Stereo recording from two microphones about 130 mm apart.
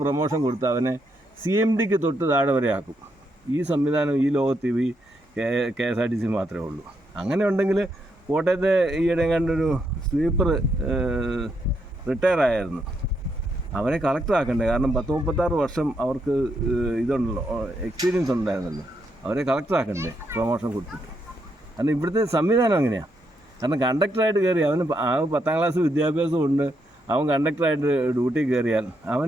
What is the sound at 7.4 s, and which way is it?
Speech, 15° right (ahead or behind).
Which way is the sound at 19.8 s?
20° right (ahead or behind).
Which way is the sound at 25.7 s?
25° right (ahead or behind).